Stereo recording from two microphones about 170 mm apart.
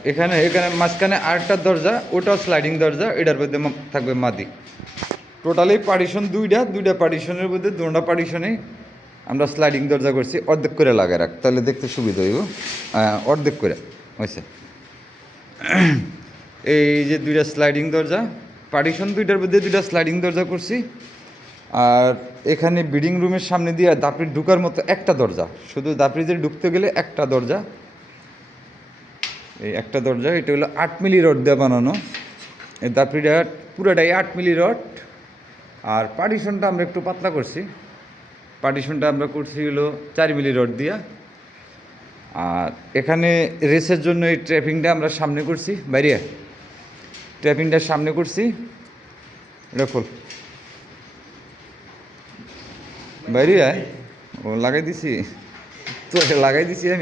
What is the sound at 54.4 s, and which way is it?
A man's voice, 20° right (ahead or behind).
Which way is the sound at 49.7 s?
10° right (ahead or behind).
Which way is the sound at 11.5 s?
15° left (ahead or behind).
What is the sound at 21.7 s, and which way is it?
A man's voice, 15° right (ahead or behind).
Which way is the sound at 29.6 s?
10° right (ahead or behind).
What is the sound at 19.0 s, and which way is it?
A man's voice, 5° left (ahead or behind).